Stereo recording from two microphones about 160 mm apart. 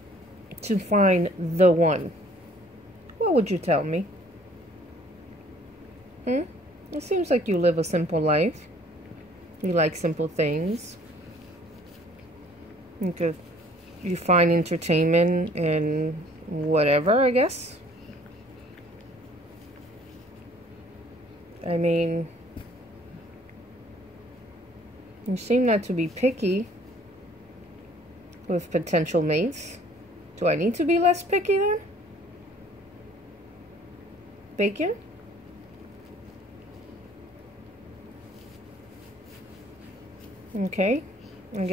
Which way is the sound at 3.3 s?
40° right (ahead or behind).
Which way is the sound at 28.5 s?
50° right (ahead or behind).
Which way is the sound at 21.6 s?
40° right (ahead or behind).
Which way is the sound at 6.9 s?
45° right (ahead or behind).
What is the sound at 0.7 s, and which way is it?
A woman's voice, 45° right (ahead or behind).